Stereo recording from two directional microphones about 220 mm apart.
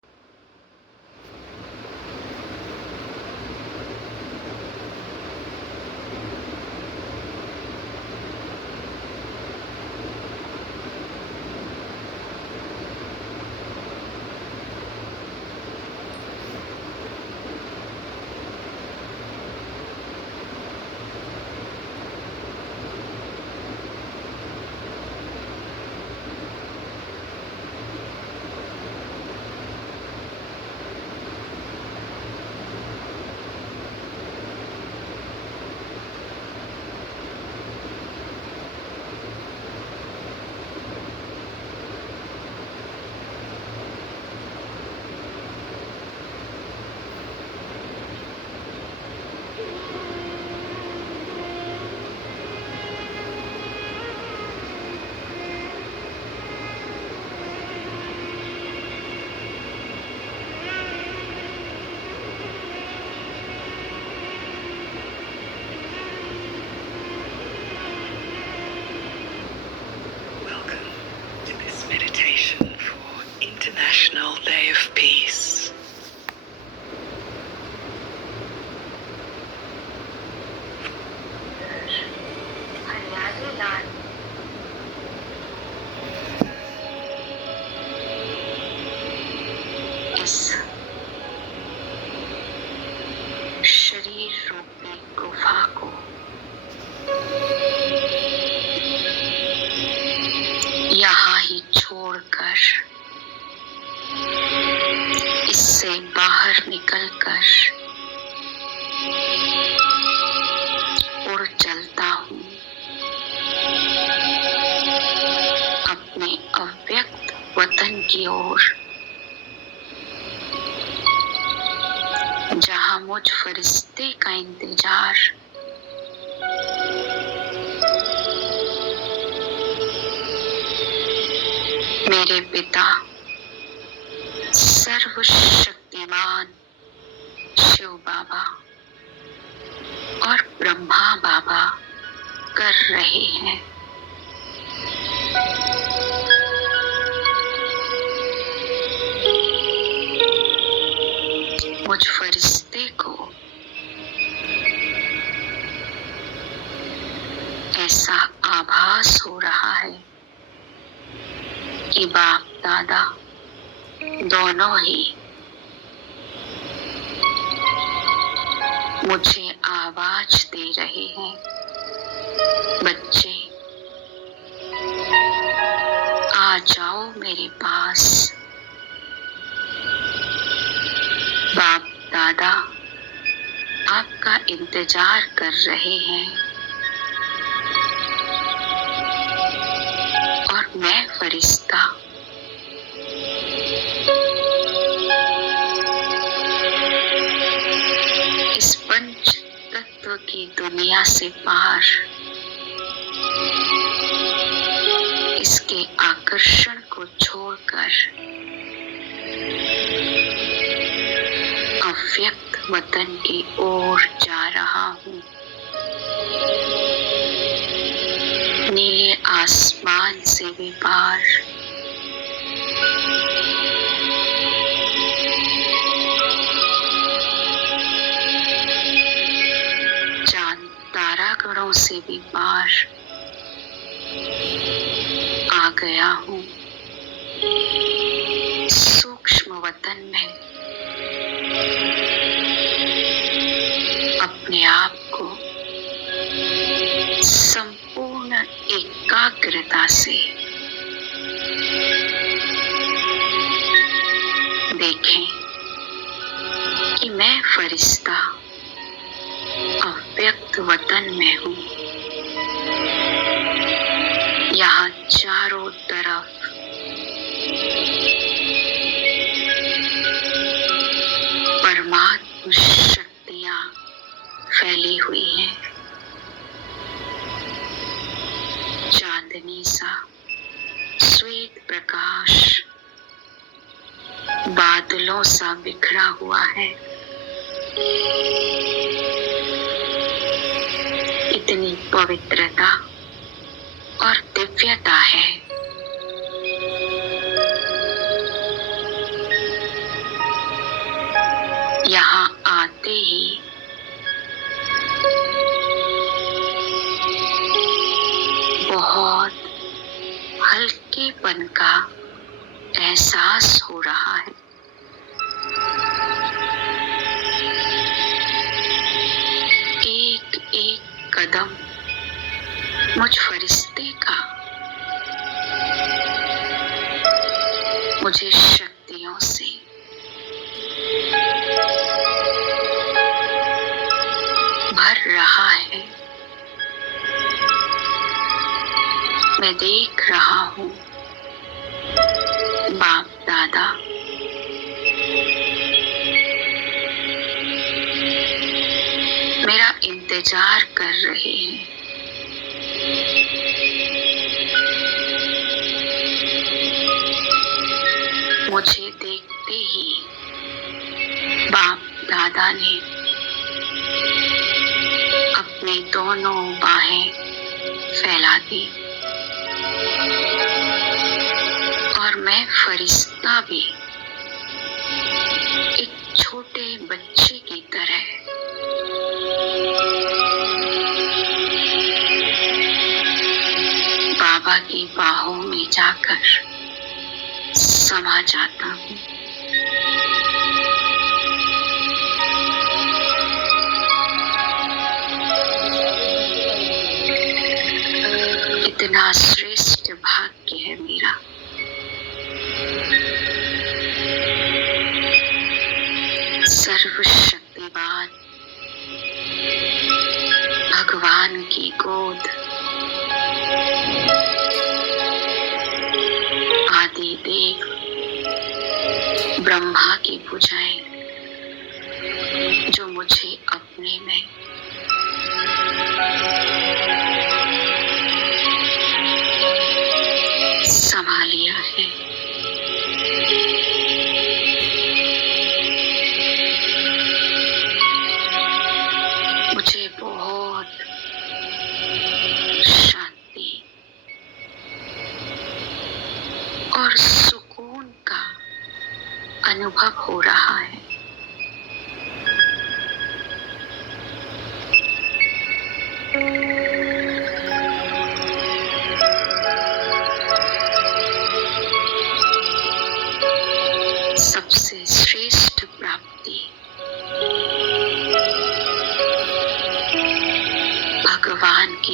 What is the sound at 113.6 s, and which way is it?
Music, 40° right (ahead or behind).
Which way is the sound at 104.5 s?
40° right (ahead or behind).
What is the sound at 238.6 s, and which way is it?
Frog, 40° right (ahead or behind).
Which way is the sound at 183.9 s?
40° right (ahead or behind).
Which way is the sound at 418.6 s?
40° right (ahead or behind).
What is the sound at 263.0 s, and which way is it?
Music, 40° right (ahead or behind).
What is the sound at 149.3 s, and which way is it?
Music, 40° right (ahead or behind).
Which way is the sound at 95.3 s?
30° right (ahead or behind).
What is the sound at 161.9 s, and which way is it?
Speech, 40° right (ahead or behind).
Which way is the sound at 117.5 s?
40° right (ahead or behind).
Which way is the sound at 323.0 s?
40° right (ahead or behind).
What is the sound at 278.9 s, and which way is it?
Telephone, 40° right (ahead or behind).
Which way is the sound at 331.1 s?
40° right (ahead or behind).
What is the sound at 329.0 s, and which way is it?
Whispering, 40° right (ahead or behind).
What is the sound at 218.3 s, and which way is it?
Speech, 40° right (ahead or behind).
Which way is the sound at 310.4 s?
40° right (ahead or behind).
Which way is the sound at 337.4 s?
40° right (ahead or behind).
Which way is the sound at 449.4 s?
40° right (ahead or behind).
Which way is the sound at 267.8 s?
40° right (ahead or behind).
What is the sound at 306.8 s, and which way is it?
Music, 40° right (ahead or behind).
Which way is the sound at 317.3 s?
40° right (ahead or behind).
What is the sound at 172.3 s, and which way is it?
A woman's voice, 40° right (ahead or behind).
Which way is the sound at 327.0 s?
40° right (ahead or behind).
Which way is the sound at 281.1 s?
40° right (ahead or behind).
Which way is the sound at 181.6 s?
40° right (ahead or behind).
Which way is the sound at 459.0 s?
40° right (ahead or behind).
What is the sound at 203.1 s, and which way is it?
Music, 40° right (ahead or behind).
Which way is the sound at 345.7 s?
40° right (ahead or behind).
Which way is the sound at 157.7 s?
40° right (ahead or behind).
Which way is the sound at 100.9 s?
40° right (ahead or behind).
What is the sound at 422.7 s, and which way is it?
Music, 40° right (ahead or behind).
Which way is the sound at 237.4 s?
40° right (ahead or behind).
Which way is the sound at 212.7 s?
40° right (ahead or behind).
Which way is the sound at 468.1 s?
40° right (ahead or behind).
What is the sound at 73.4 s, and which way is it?
Music, 35° right (ahead or behind).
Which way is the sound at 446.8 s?
40° right (ahead or behind).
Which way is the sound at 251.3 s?
40° right (ahead or behind).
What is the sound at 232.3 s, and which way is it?
Speech, 40° right (ahead or behind).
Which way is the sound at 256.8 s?
40° right (ahead or behind).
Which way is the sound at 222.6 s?
40° right (ahead or behind).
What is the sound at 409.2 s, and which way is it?
Music, 40° right (ahead or behind).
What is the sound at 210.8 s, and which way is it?
Music, 40° right (ahead or behind).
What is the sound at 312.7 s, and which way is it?
Speech, 40° right (ahead or behind).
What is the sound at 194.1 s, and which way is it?
Music, 40° right (ahead or behind).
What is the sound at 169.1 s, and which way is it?
Speech, 40° right (ahead or behind).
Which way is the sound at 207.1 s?
40° right (ahead or behind).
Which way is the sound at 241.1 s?
40° right (ahead or behind).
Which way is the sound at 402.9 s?
40° right (ahead or behind).